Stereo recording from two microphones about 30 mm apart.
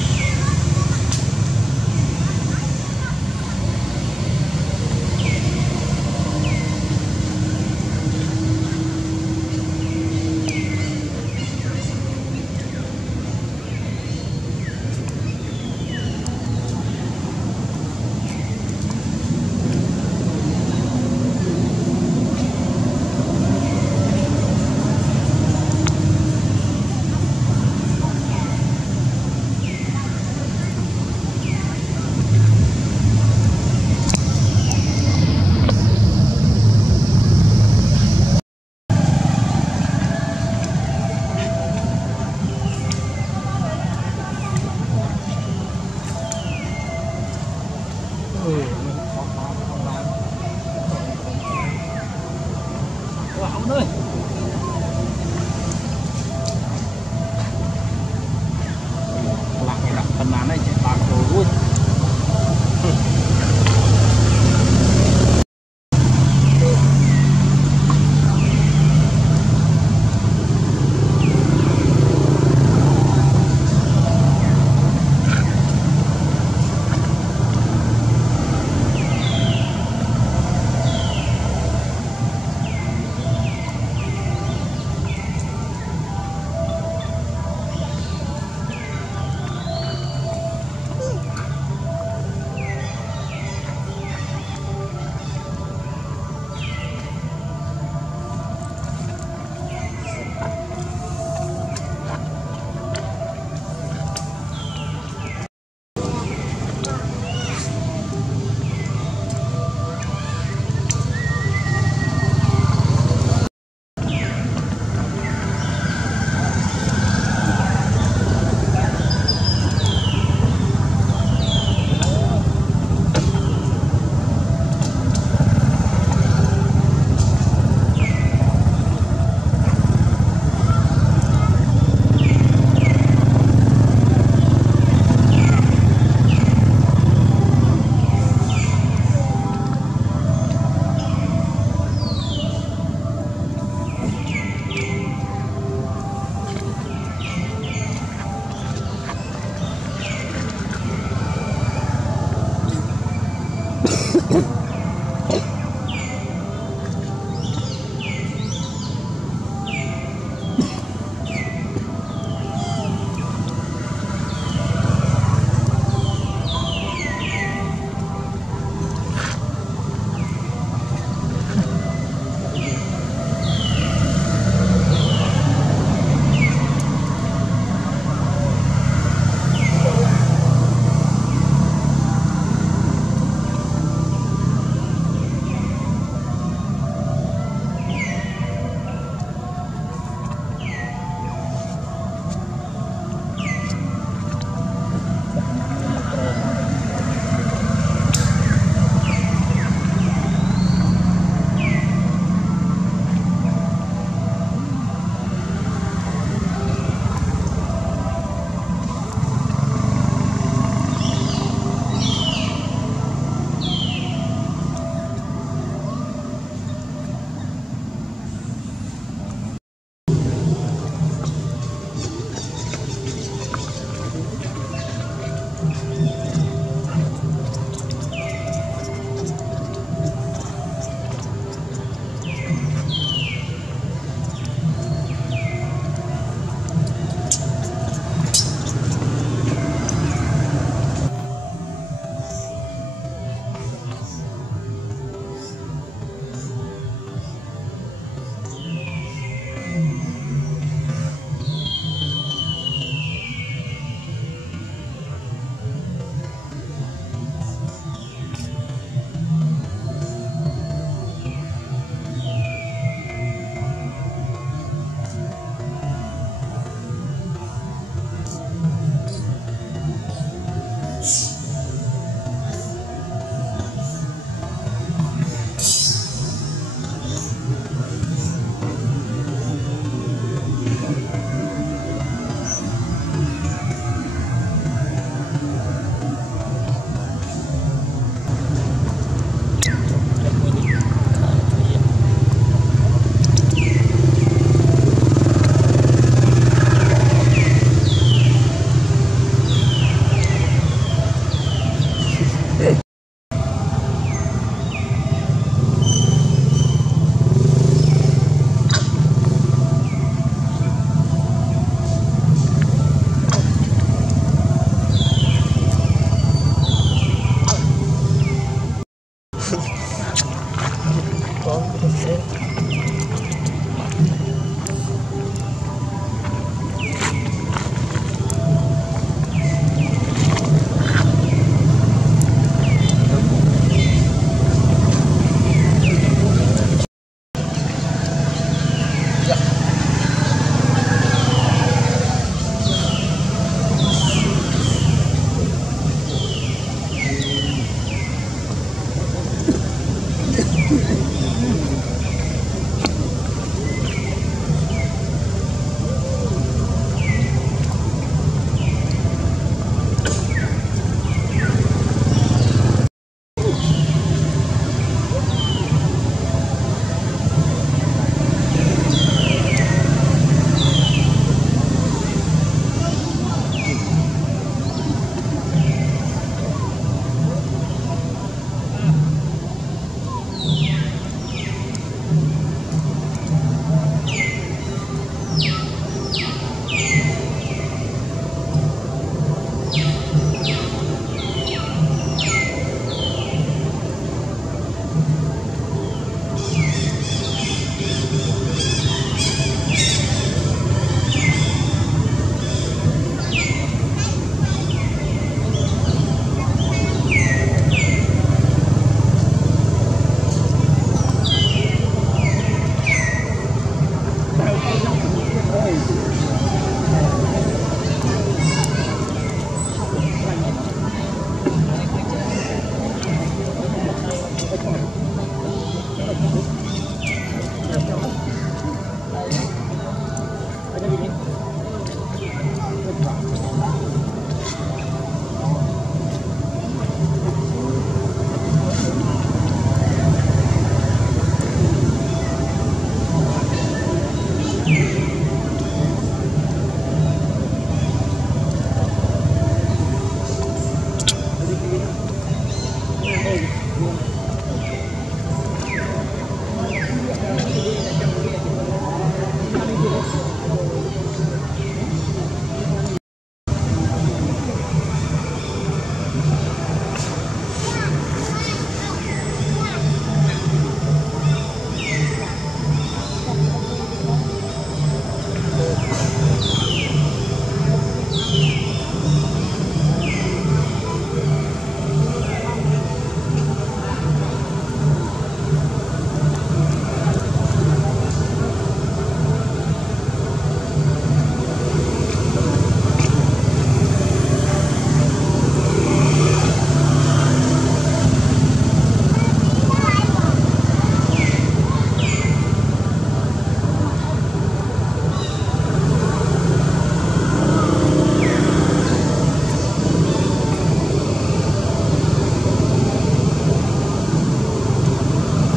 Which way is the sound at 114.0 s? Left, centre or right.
Centre.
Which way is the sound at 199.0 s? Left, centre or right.
Centre.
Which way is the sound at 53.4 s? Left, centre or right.
Centre.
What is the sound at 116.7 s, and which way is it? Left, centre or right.
Vehicle, centre.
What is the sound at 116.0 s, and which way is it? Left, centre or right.
Vehicle, left.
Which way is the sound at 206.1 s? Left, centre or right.
Centre.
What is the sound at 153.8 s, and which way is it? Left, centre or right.
Cough, centre.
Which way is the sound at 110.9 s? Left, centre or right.
Centre.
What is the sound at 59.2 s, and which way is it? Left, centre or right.
Vehicle, centre.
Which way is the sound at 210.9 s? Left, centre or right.
Centre.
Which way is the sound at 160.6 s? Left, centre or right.
Centre.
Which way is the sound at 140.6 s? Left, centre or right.
Centre.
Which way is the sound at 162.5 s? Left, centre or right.
Centre.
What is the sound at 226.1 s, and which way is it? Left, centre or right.
Music, centre.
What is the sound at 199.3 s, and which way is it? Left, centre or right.
Vehicle, centre.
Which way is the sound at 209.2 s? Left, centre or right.
Centre.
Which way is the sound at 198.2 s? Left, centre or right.
Centre.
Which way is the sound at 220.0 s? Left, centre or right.
Centre.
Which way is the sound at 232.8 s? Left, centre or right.
Centre.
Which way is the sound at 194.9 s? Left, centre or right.
Centre.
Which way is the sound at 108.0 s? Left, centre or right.
Centre.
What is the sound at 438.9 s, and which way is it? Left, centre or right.
Vehicle, centre.